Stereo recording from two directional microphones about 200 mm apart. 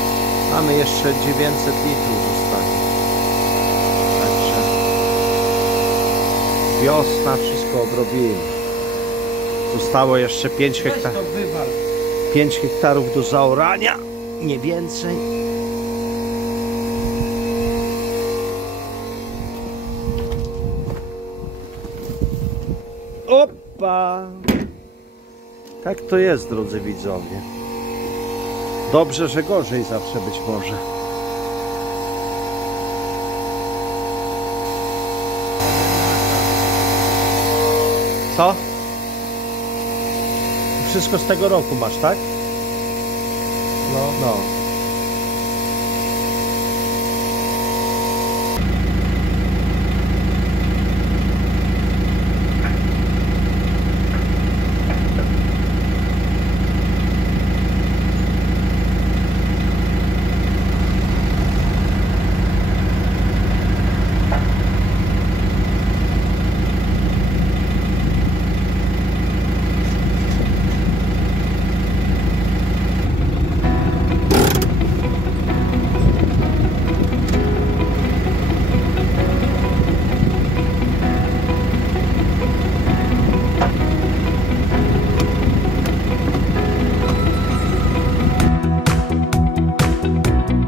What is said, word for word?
Mamy jeszcze dziewięćset litrów zostanie. Także wiosna, wszystko obrobimy. Zostało jeszcze pięć hektarów. pięć hektarów do zaorania, nie więcej. Opa! Tak to jest, drodzy widzowie. Dobrze, że gorzej zawsze być może. Co? Wszystko z tego roku masz, tak? No. No.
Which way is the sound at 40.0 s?
55° left (ahead or behind).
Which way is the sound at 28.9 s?
Centre (ahead or behind).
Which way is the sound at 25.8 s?
10° right (ahead or behind).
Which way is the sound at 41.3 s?
25° right (ahead or behind).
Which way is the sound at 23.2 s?
35° right (ahead or behind).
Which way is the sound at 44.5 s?
45° left (ahead or behind).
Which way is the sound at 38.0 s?
55° left (ahead or behind).